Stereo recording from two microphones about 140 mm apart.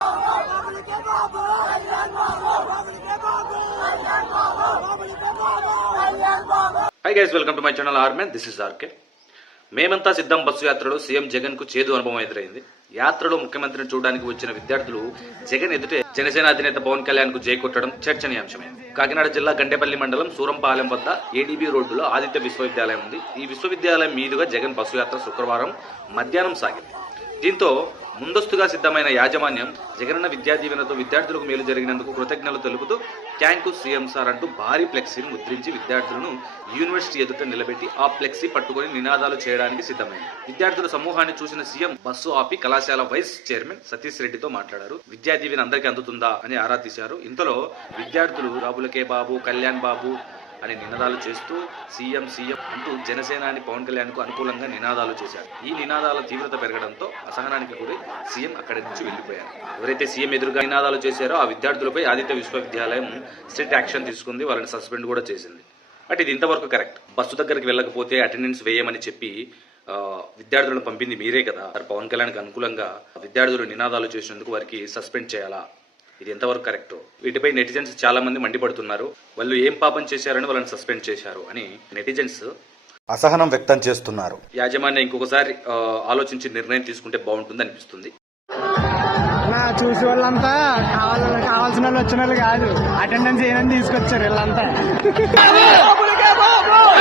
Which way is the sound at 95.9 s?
20° right (ahead or behind).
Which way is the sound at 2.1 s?
45° right (ahead or behind).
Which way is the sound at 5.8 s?
35° right (ahead or behind).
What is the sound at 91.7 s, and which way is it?
A man's voice, 5° left (ahead or behind).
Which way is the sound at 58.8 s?
Centre (ahead or behind).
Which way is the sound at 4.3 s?
40° right (ahead or behind).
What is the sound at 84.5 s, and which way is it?
A man's voice, centre (ahead or behind).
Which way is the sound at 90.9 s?
15° right (ahead or behind).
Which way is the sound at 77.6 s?
Centre (ahead or behind).